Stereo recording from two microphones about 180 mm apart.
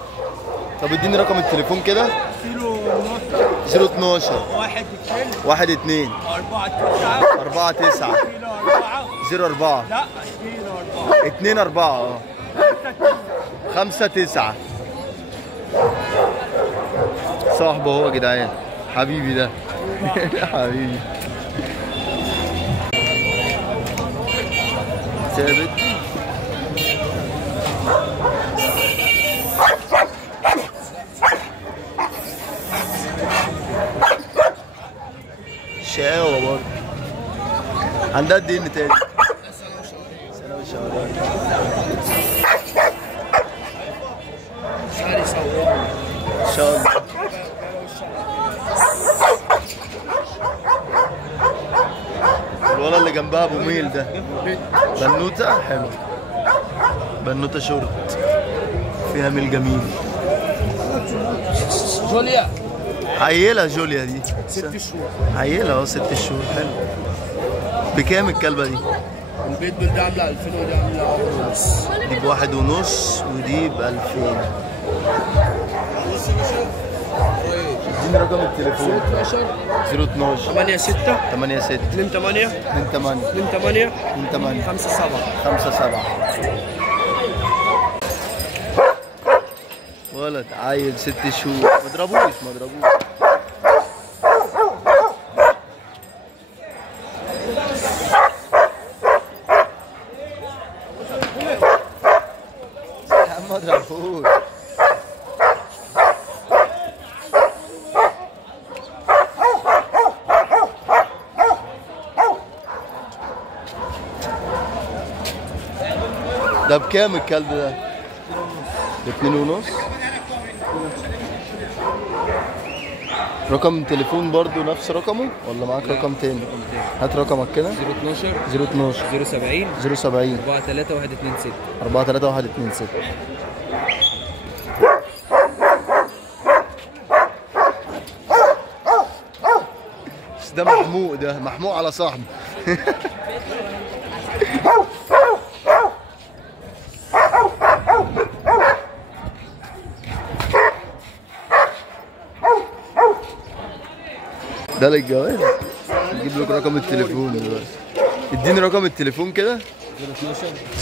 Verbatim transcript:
طب اديني رقم التليفون كده. صفر اتناشر واحد اتنين واحد اتنين أربعة تسعة أربعة تسعة صفر أربعة لا اتنين أربعة اه خمسة تسعة. صاحبه هو يا جدعان، حبيبي ده حبيبي ثابت. شقاوة برضه. عندها قد ايه النتاج؟ سنة وشهرين. شهر يصورني ان شاء الله. الولد اللي جنبها ابو ميل ده بنوته حلوه، بنوته شورت فيها ميل جميل. جوليا عيله، جوليا دي ست شهور عيله اه ست شهور حلو. بكام الكلبه دي؟ البيت دول ده عامله ألفين ودي عامله واحد ونص. دي بواحد ونص ودي بألفين. اديني رقم التليفون. صفر اتناشر تمانية ستة تمانية ستة اتنين تمانية اتنين تمانية اتنين تمانية اتنين تمانية خمسة سبعة خمسة سبعة. ولد عيل ست شهور. ما اضربوش ما اضربوش. ما اضربوش. ده بكام الكلب ده؟ باتنين ونص. رقم تليفون برضو نفس رقمه ولا معاك رقم تاني؟ هات رقمك كده. صفر اتناشر صفر اتناشر صفر سبعين صفر سبعين أربعة تلاتة واحد اتنين ستة أربعة تلاتة واحد اتنين ستة. ده محموق، ده محموق على صاحبه. ده للجواز. نجيب لك رقم التليفون دلوقتي. اديني رقم التليفون كده.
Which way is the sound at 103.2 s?
Centre (ahead or behind).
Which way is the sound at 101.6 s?
5° right (ahead or behind).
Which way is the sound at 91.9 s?
5° left (ahead or behind).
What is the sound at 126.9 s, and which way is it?
Speech, 5° left (ahead or behind).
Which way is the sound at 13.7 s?
10° left (ahead or behind).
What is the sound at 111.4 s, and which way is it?
Bow-wow, 45° right (ahead or behind).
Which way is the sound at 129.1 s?
50° right (ahead or behind).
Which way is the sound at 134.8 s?
15° right (ahead or behind).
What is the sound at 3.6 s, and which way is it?
A man's voice, 10° left (ahead or behind).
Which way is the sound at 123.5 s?
5° right (ahead or behind).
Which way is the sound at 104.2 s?
15° right (ahead or behind).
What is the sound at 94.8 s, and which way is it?
Dog, 5° left (ahead or behind).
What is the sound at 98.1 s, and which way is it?
Dog, centre (ahead or behind).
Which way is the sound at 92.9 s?
15° right (ahead or behind).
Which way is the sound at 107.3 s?
20° right (ahead or behind).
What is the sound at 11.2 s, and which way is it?
Speech, 15° left (ahead or behind).